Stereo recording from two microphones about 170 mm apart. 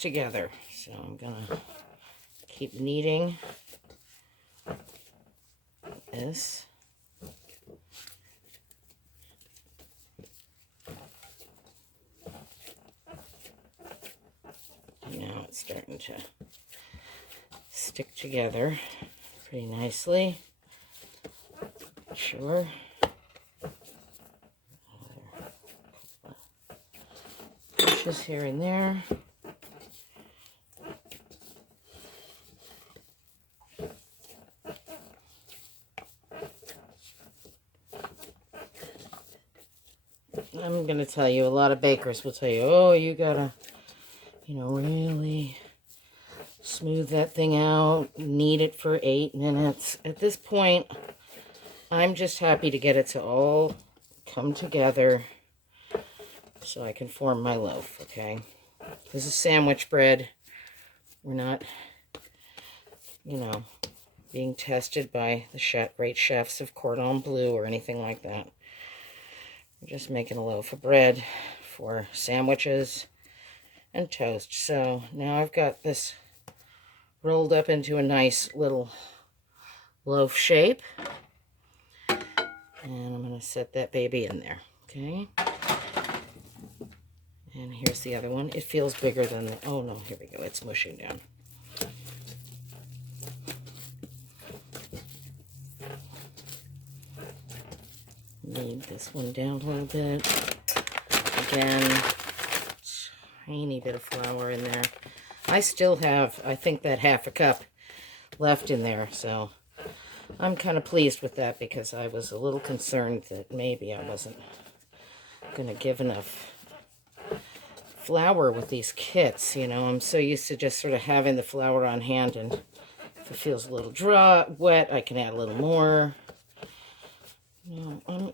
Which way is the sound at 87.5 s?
40° right (ahead or behind).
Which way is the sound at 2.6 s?
40° right (ahead or behind).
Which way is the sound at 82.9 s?
40° right (ahead or behind).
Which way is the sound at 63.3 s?
35° right (ahead or behind).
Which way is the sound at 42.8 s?
35° right (ahead or behind).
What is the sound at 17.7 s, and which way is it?
Speech, 40° right (ahead or behind).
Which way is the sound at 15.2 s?
40° right (ahead or behind).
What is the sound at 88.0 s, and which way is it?
Speech, 40° right (ahead or behind).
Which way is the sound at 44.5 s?
30° right (ahead or behind).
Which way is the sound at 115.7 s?
35° right (ahead or behind).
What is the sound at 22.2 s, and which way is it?
Speech, 30° right (ahead or behind).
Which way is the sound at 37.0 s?
30° left (ahead or behind).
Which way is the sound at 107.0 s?
40° right (ahead or behind).